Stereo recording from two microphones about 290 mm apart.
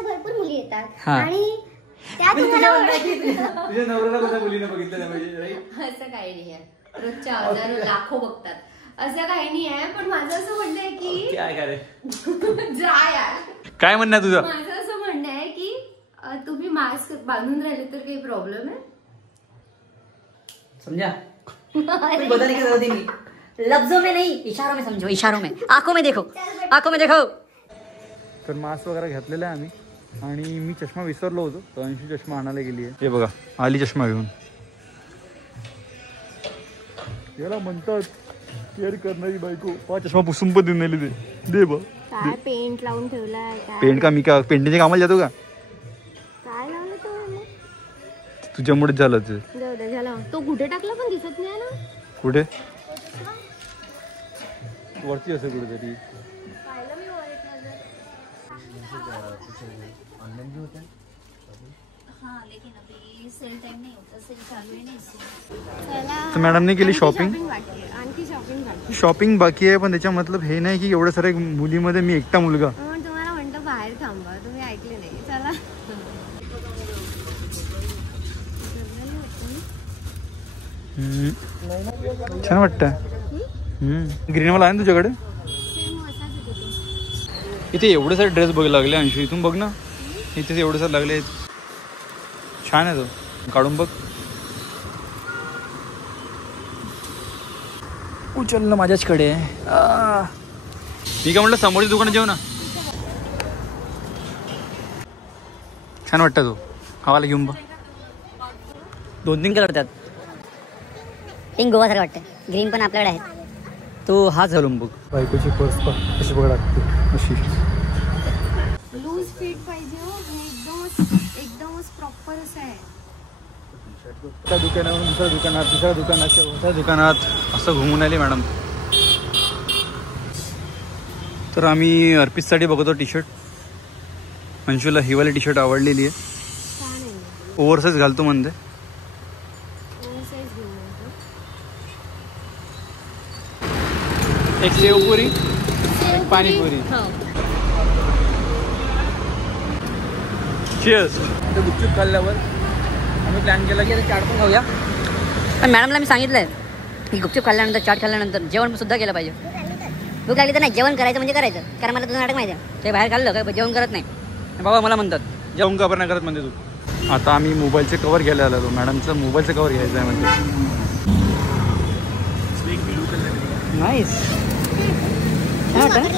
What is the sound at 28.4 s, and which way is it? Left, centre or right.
A woman's voice, centre.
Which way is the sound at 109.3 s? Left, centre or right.
Centre.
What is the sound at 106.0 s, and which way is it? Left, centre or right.
Speech, centre.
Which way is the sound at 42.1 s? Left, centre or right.
Centre.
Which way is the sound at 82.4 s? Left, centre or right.
Centre.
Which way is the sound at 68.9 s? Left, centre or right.
Centre.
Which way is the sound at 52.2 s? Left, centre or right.
Centre.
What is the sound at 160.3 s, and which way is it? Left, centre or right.
A woman's voice, centre.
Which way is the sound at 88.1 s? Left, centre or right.
Centre.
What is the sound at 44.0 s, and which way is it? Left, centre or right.
A man's voice, centre.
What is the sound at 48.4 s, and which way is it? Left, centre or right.
A man's voice, centre.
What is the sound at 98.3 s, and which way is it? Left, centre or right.
Speech, centre.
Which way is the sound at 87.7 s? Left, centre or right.
Centre.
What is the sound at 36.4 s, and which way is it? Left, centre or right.
Music, left.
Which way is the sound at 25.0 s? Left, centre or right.
Centre.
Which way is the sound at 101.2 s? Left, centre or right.
Centre.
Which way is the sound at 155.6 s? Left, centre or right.
Centre.